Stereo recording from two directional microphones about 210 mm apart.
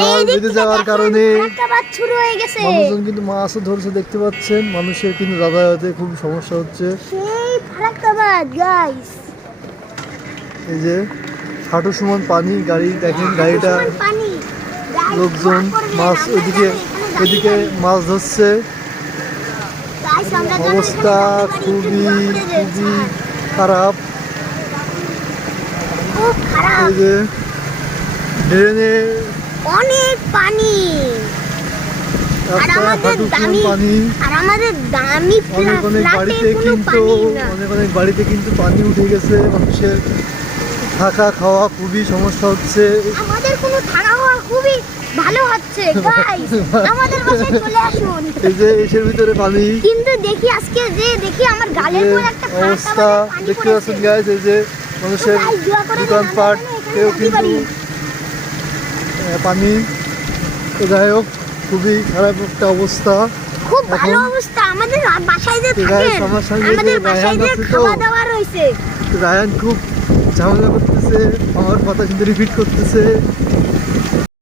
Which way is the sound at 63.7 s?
5° right (ahead or behind).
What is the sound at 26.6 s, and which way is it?
Speech, 5° left (ahead or behind).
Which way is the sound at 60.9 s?
20° left (ahead or behind).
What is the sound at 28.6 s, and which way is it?
A child's voice, 10° left (ahead or behind).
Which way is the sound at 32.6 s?
Centre (ahead or behind).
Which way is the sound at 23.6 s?
10° left (ahead or behind).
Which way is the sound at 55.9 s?
15° right (ahead or behind).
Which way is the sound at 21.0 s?
10° left (ahead or behind).